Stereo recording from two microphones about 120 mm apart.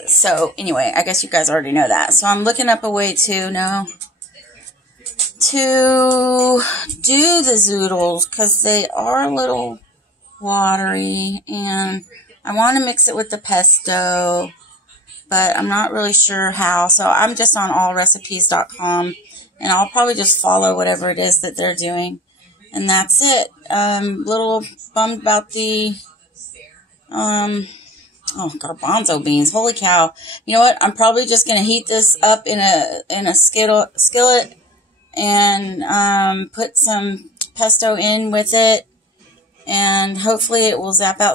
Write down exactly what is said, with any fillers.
So anyway, I guess you guys already know that. So I'm looking up a way to know to do the zoodles because they are a little watery, and I want to mix it with the pesto, but I'm not really sure how. So I'm just on all recipes dot com, and I'll probably just follow whatever it is that they're doing, and that's it. Um, little bummed about the um. Oh, garbanzo beans. Holy cow. You know what? I'm probably just going to heat this up in a in a skittle, skillet and um, put some pesto in with it. And hopefully it will zap out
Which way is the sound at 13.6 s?
35° left (ahead or behind).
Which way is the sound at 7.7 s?
25° left (ahead or behind).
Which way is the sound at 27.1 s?
50° left (ahead or behind).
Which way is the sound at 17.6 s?
35° left (ahead or behind).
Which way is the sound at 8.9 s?
30° left (ahead or behind).